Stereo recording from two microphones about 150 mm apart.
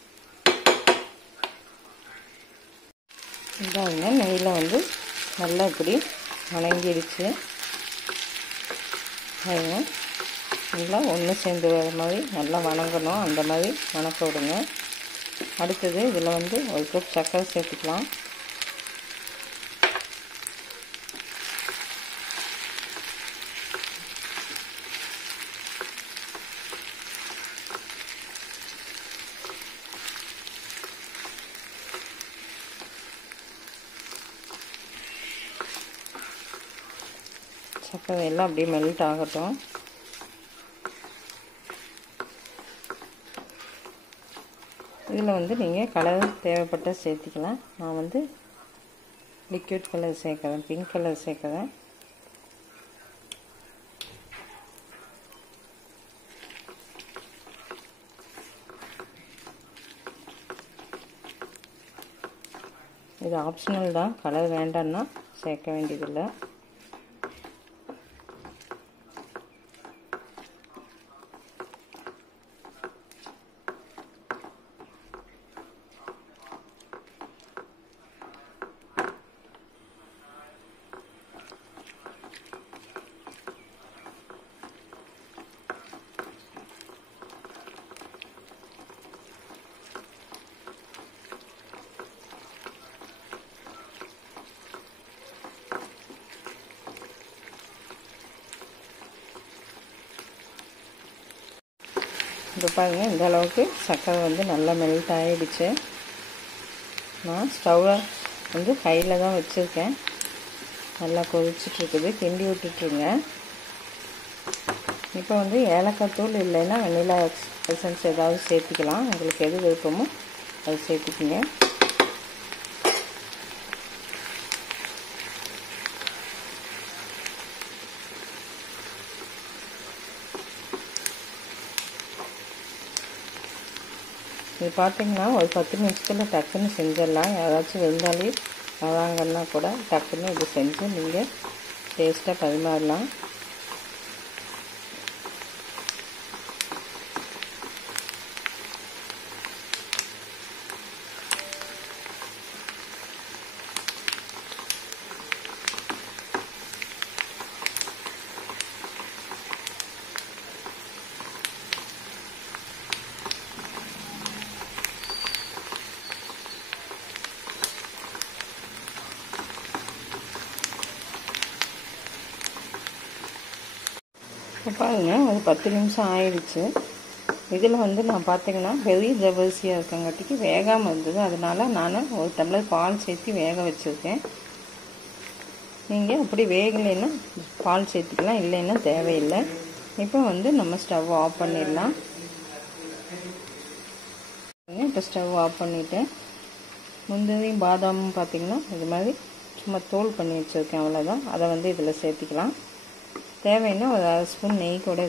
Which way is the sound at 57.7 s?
10° right (ahead or behind).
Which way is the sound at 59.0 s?
10° right (ahead or behind).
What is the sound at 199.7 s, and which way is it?
Speech, 15° left (ahead or behind).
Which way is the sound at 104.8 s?
10° left (ahead or behind).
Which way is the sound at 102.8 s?
15° left (ahead or behind).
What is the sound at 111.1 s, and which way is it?
Speech, centre (ahead or behind).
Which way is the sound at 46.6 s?
20° left (ahead or behind).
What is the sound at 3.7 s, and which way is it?
Speech, centre (ahead or behind).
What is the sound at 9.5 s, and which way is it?
Speech, centre (ahead or behind).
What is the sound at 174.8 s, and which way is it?
Speech, 10° left (ahead or behind).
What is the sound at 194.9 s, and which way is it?
Speech, 30° left (ahead or behind).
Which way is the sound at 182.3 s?
10° left (ahead or behind).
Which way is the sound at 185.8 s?
5° left (ahead or behind).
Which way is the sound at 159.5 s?
15° right (ahead or behind).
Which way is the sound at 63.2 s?
5° left (ahead or behind).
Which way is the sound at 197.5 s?
30° left (ahead or behind).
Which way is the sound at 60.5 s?
10° right (ahead or behind).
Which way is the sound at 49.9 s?
20° left (ahead or behind).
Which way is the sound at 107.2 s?
5° left (ahead or behind).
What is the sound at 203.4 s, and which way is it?
Speech, 15° left (ahead or behind).